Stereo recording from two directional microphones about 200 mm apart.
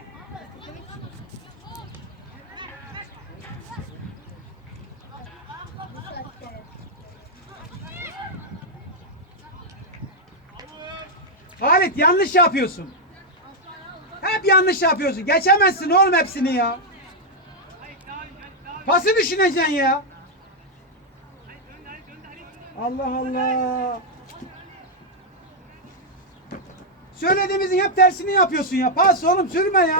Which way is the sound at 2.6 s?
25° right (ahead or behind).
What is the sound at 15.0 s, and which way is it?
A man's voice, 50° left (ahead or behind).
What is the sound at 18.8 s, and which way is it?
A man's voice, 50° left (ahead or behind).